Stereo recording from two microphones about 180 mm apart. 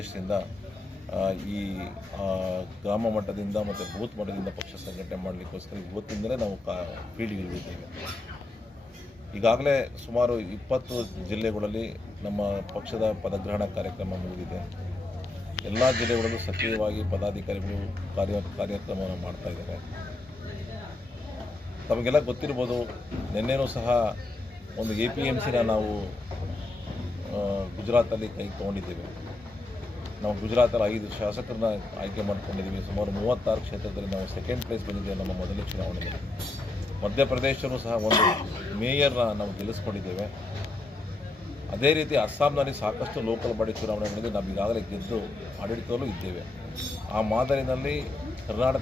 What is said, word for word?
ದೇಶದಿಂದ ಈ ಗ್ರಾಮ ಮಟ್ಟದಿಂದ ಮತ್ತು ಬೂತ್ ಮಟ್ಟದಿಂದ ಪಕ್ಷ ಸಂಘಟನೆ ಮಾಡಲಿಕ್ಕೋಸ್ಕರ ಇವತ್ತಿಂದಲೇ ನಾವು ಕಾ ಫೀಲ್ಡ್ಗೆ ಇಳಿದಿದ್ದೇವೆ. ಈಗಾಗಲೇ ಸುಮಾರು ಇಪ್ಪತ್ತು ಜಿಲ್ಲೆಗಳಲ್ಲಿ ನಮ್ಮ ಪಕ್ಷದ ಪದಗ್ರಹಣ ಕಾರ್ಯಕ್ರಮ ಮುಗಿದಿದೆ. ಎಲ್ಲ ಜಿಲ್ಲೆಗಳಲ್ಲೂ ಸಕ್ರಿಯವಾಗಿ ಪದಾಧಿಕಾರಿಗಳು ಕಾರ್ಯ ಕಾರ್ಯಕ್ರಮವನ್ನು ಮಾಡ್ತಾ ಇದ್ದಾರೆ. ತಮಗೆಲ್ಲ ಗೊತ್ತಿರ್ಬೋದು, ನಿನ್ನೆನೂ ಸಹ ಒಂದು ಎ ಪಿ ಎಮ್ ಸಿನ ನಾವು ಗುಜರಾತಲ್ಲಿ ಕೈಗೆ ತೊಗೊಂಡಿದ್ದೇವೆ. ನಾವು ಗುಜರಾತಲ್ಲಿ ಐದು ಶಾಸಕರನ್ನ ಆಯ್ಕೆ ಮಾಡ್ಕೊಂಡಿದ್ದೀವಿ. ಸುಮಾರು ಮೂವತ್ತಾರು ಕ್ಷೇತ್ರದಲ್ಲಿ ನಾವು ಸೆಕೆಂಡ್ ಪ್ಲೇಸ್ ಬಂದಿದ್ದೇವೆ ನಮ್ಮ ಮೊದಲನೇ ಚುನಾವಣೆಯಲ್ಲಿ. ಮಧ್ಯಪ್ರದೇಶನೂ ಸಹ ಒಂದು ಮೇಯರ್ನ ನಾವು ಗೆಲ್ಲಿಸ್ಕೊಂಡಿದ್ದೇವೆ. ಅದೇ ರೀತಿ ಅಸ್ಸಾಂನಲ್ಲಿ ಸಾಕಷ್ಟು ಲೋಕಲ್ ಬಾಡಿ ಚುನಾವಣೆಗಳಲ್ಲಿ ನಾವು ಈಗಾಗಲೇ ಗೆದ್ದು ಆಡಳಿತದಲ್ಲೂ ಇದ್ದೇವೆ. ಆ ಮಾದರಿನಲ್ಲಿ ಕರ್ನಾಟಕ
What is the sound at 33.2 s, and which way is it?
A man's voice, 10° right (ahead or behind).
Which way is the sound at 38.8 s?
5° right (ahead or behind).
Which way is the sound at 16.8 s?
5° right (ahead or behind).